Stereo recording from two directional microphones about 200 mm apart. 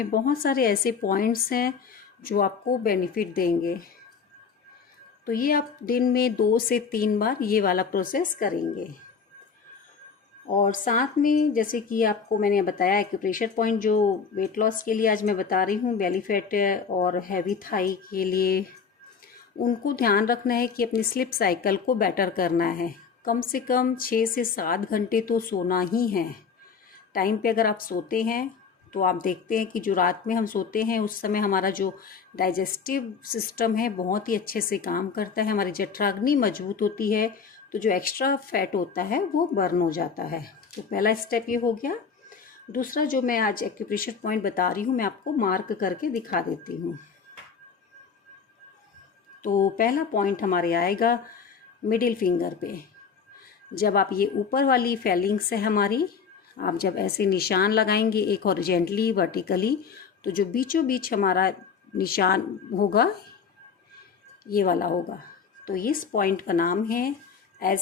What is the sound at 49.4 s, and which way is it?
Speech, 40° left (ahead or behind).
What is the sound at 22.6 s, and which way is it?
A woman's voice, 45° left (ahead or behind).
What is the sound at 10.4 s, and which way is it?
Speech, 40° left (ahead or behind).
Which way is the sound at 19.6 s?
45° left (ahead or behind).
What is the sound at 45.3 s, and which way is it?
Speech, 45° left (ahead or behind).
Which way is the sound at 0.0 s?
45° left (ahead or behind).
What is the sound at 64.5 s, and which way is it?
Speech, 45° left (ahead or behind).